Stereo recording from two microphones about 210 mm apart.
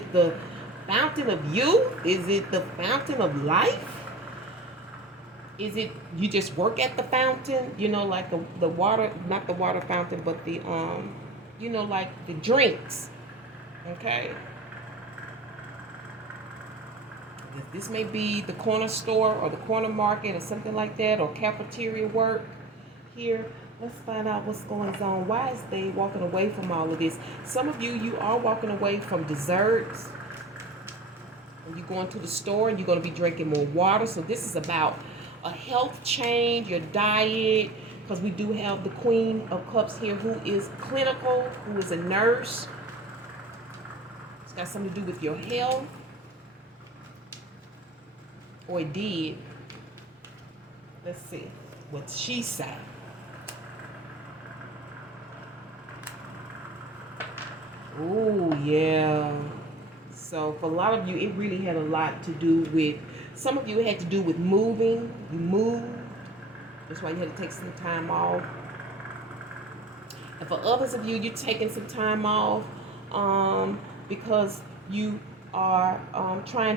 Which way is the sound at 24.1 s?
30° right (ahead or behind).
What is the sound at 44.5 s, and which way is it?
A woman's voice, 30° right (ahead or behind).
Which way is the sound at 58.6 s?
30° right (ahead or behind).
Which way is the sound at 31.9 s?
30° right (ahead or behind).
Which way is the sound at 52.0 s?
25° right (ahead or behind).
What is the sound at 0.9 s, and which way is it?
A woman's voice, 30° right (ahead or behind).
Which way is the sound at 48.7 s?
30° right (ahead or behind).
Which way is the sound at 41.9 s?
30° right (ahead or behind).